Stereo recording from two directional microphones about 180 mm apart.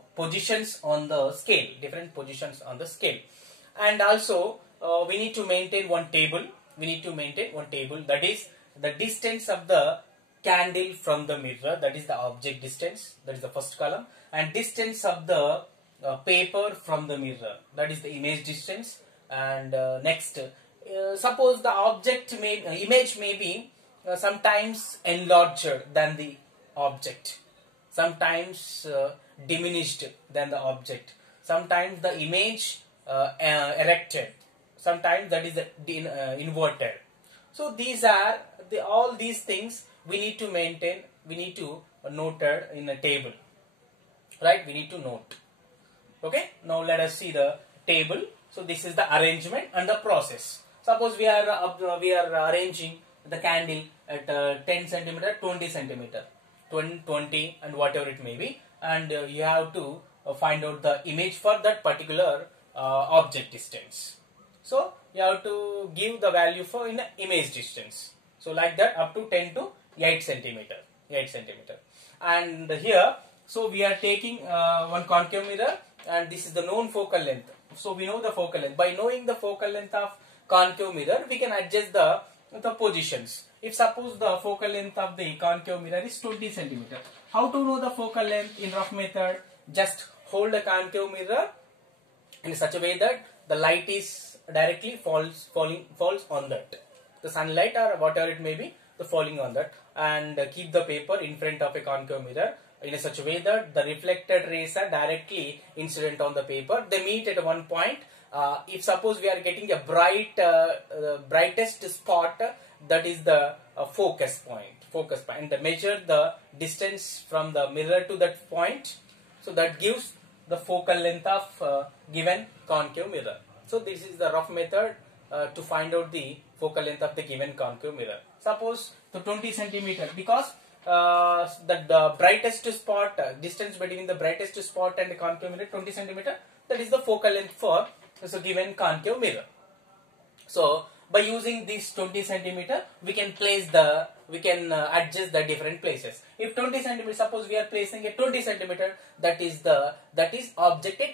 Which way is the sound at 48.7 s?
20° right (ahead or behind).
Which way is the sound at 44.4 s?
25° right (ahead or behind).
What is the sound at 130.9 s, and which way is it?
Speech, 25° right (ahead or behind).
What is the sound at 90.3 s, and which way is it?
Speech, 15° right (ahead or behind).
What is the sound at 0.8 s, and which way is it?
A woman's voice, 15° right (ahead or behind).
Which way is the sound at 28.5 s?
20° right (ahead or behind).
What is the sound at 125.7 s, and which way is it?
Speech, 20° right (ahead or behind).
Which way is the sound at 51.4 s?
10° right (ahead or behind).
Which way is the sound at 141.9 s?
20° right (ahead or behind).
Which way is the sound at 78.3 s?
20° right (ahead or behind).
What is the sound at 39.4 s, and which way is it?
Speech, 25° right (ahead or behind).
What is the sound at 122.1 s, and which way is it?
Speech, 20° right (ahead or behind).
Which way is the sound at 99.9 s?
20° right (ahead or behind).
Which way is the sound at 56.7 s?
25° right (ahead or behind).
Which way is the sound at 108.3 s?
20° right (ahead or behind).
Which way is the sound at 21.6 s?
20° right (ahead or behind).